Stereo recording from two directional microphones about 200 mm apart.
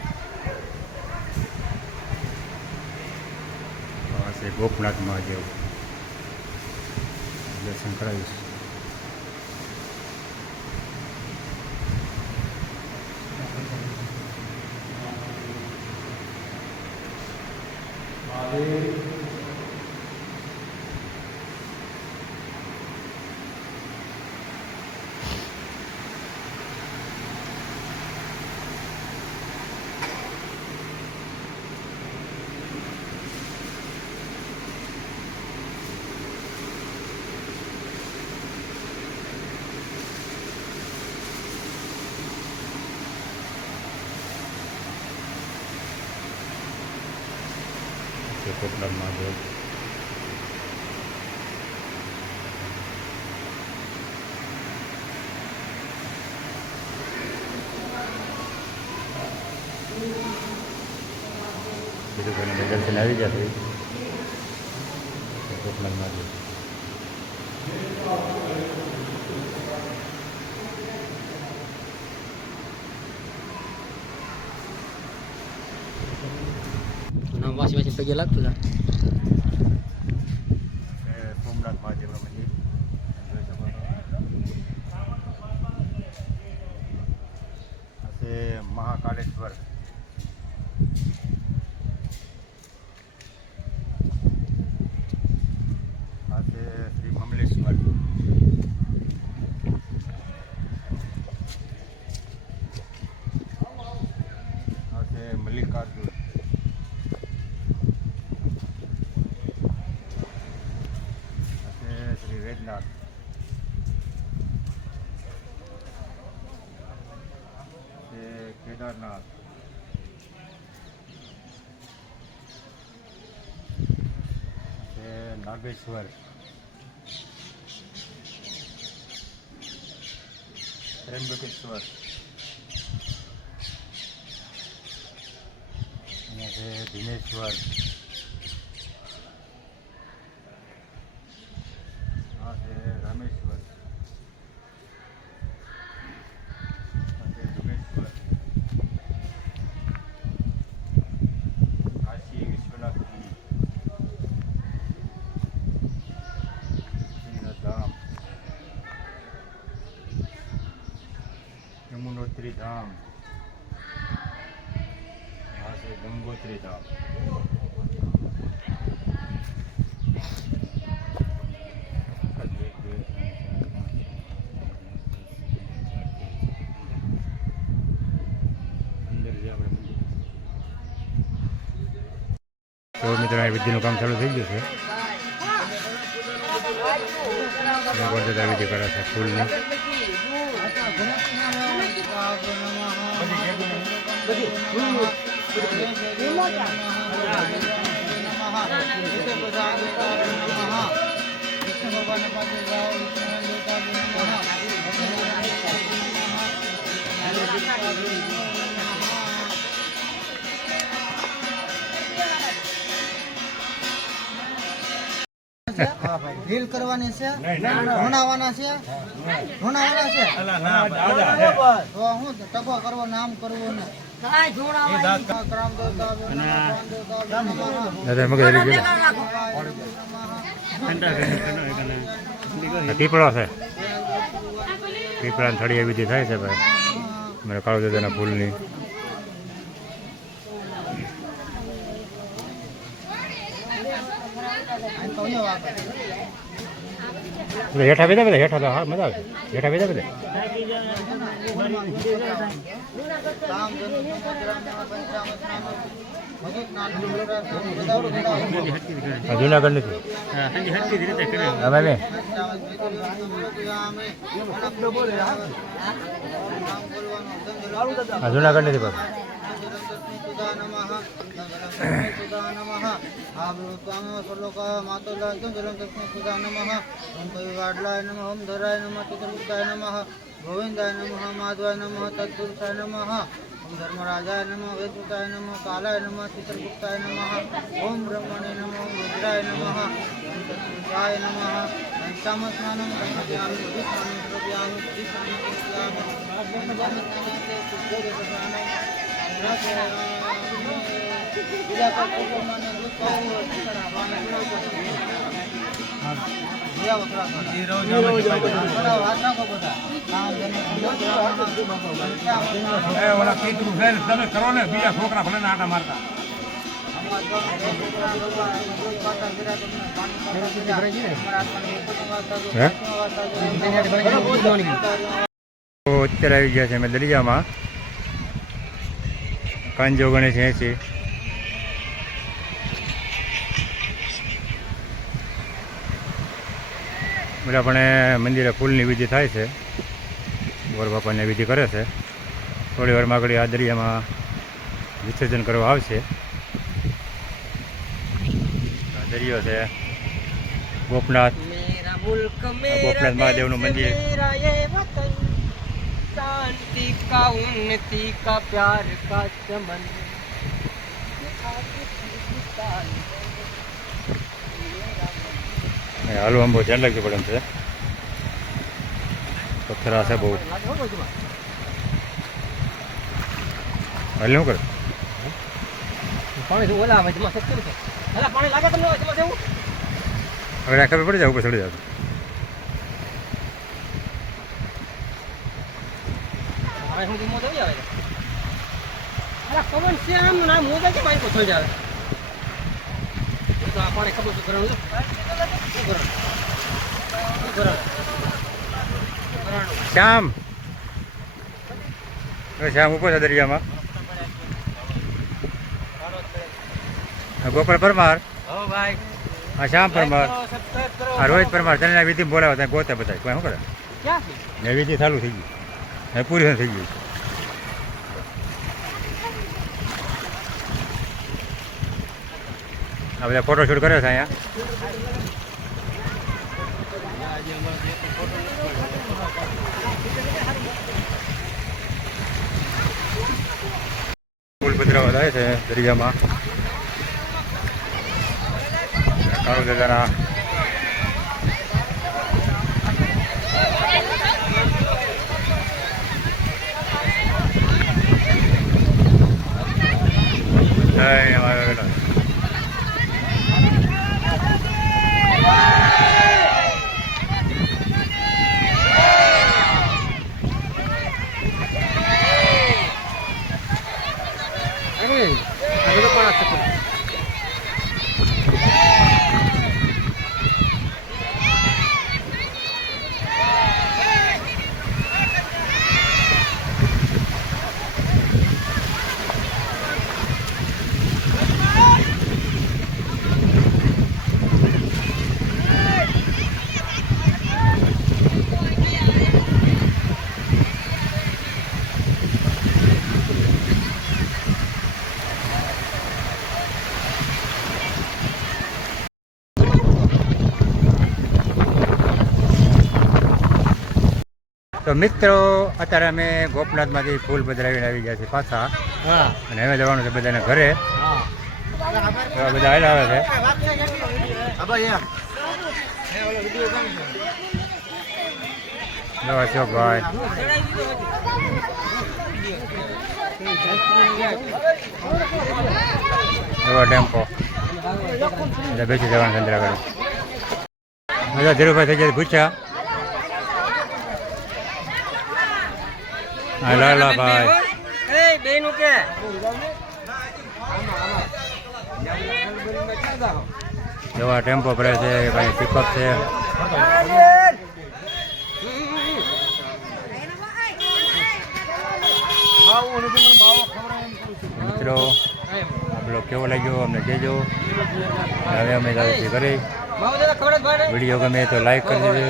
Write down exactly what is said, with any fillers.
છે ગોપનાથ મહાદેવ, દર્શન કરાવીશ. ગોપનાથ મહાદેવ બીજું ઘણા દર્શન આવી ગયા ભાઈ. ગોપનાથ મહાદેવ વાસી વાસી પગે લાગતું હતા. સોમનાથ મહાદેવ મંદિર છે. મહાકાલેશ્વર આ છે શ્રી મમલેશ્વર. આ છે મલ્લિકાર્જુન. વેદનાથ છે. કેદારનાથ છે. નાગેશ્વર ત્રંબકેશ્વર અહીંયા છે. દિનેશ્વર રામેશ્વર ધુમેશ્વર કાશી વિશ્વનાથજી ધામ યમુનોત્રી ધામ આ છે ગંગોત્રી ધામ. તો મિત્રો આ વિધિનું કામ ચાલુ થઈ ગયું છે. ગોળદાદા વિધિ કરે છે ફૂલની. ઢીલ કરવાની છે, ભણાવવાના છે, ભણાવવાના છે. તો હું ટકો કરવો, નામ કરવું ને પીપળો છે. પીપળા થળી વિધિ થાય છે ભાઈ મારા કાળુ દાદાના ફૂલની. હેઠા બેઠા બધા હેઠા તો હા મજા આવશે. હેઠા બેઠા બધા જુનાગઢ નથી જુનાગઢ નથી બાબુ. ગોવિંદાય નમઃ, માધવાય નમઃ, તત્પુરુષાય નમઃ. ओम धर्मराजाय नमः, वेदुताय नमः, कालाय नमः, चित्रगुप्ताय नमः, ओम ब्रह्मणे नमः, ओम रुद्राय नमः, ओम चतुर्थाय नमः। पंचामस्नानं कर्मयामि, मधुस्नानं द्रव्यामि, त्रिस्नानं कर्मयामि, पंचामस्नानान्ते शुद्धोदकस्नानं તમે કરો ને બીજા છોકરા ભલે આટા મારતા અત્યારે આવી ગયા છે અમે દરિયામાં કાંજો ગણેશ એસી બધા પણ મંદિરે ફૂલની વિધિ થાય છે, ગોર બાપાની વિધિ કરે છે. થોડી વારમાં આગળ આ દરિયામાં વિસર્જન કરવા આવશે. દરિયો છે ગોપનાથ ગોપનાથ મહાદેવનું મંદિર. शांति का उन्नति का प्यार का चमन હાલવામાં બહુ ધ્યાન રાખવું પડે એમ છે. પથ્થરા છે બહુ. હાલ શું કરે પાણી ઓલા આવે પાણી લાગે તમને હવે રાખવી પડી જાય ઉપર ચડી જાય. પવન છે આમ ના મોજા કે પાણી કોથળ જાય તો આ પાણી ખબર શું કરવાનું શ્યામ શ્યામ ઉપર છે દરિયામાં. ગોપાલ પરમાર, હા શ્યામ પરમાર, હા રોહિત પરમાર, તને વિધિ બોલાવે ત્યાં ગોતે બધા કોઈ શું કરે ને વિધિ ચાલુ થઈ ગઈ ને પૂરી થઈ ગઈ. આ બધા ફોટોશૂટ કરે છે અહીંયા. ફૂલ પધરાવા થાય છે દરિયામાં. કાળુ દાદાના તો મિત્રો અત્યારે અમે ગોપનાથમાંથી ફૂલ પધરાવીને આવી ગયા છે પાછા. હા અને હવે જવાનું છે બધાને ઘરે. બધા હાલ આવે છે. અશોકભાઈ ટેમ્પો બેસી જવાનું અંદર આગળ. બધા ધીરુભાઈ થઈ જાય પૂછ્યા. હા લાલા ભાઈ બેન કે જવા ટેમ્પો ભરે છે ભાઈ, પિકઅપ છે. મિત્રો આ બ્લોગ કેવો લાગ્યો અમને કહેજો. હવે અમે ઘરે. વિડીયો ગમે તો લાઈક કરી દેજો.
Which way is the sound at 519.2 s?
Centre (ahead or behind).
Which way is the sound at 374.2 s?
5° left (ahead or behind).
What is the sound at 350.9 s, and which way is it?
Speech, centre (ahead or behind).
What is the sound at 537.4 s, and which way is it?
Speech, 45° right (ahead or behind).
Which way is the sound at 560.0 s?
20° right (ahead or behind).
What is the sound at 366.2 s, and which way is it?
Speech, 5° left (ahead or behind).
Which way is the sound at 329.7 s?
5° left (ahead or behind).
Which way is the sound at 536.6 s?
Centre (ahead or behind).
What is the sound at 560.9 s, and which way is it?
Speech, 10° left (ahead or behind).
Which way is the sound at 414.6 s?
20° left (ahead or behind).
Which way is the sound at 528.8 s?
5° right (ahead or behind).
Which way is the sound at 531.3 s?
5° right (ahead or behind).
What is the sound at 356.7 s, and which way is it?
Speech, 50° left (ahead or behind).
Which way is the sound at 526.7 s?
5° right (ahead or behind).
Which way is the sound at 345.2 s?
5° left (ahead or behind).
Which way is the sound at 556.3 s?
5° left (ahead or behind).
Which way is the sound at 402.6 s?
10° left (ahead or behind).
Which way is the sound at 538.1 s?
35° right (ahead or behind).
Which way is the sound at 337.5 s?
5° left (ahead or behind).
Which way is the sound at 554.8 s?
15° left (ahead or behind).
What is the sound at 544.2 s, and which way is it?
Speech, 5° left (ahead or behind).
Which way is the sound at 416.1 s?
15° left (ahead or behind).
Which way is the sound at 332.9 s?
35° left (ahead or behind).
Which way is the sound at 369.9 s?
5° left (ahead or behind).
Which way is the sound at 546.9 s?
25° right (ahead or behind).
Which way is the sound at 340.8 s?
5° left (ahead or behind).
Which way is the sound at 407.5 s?
10° left (ahead or behind).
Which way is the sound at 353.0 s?
Centre (ahead or behind).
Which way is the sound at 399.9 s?
15° left (ahead or behind).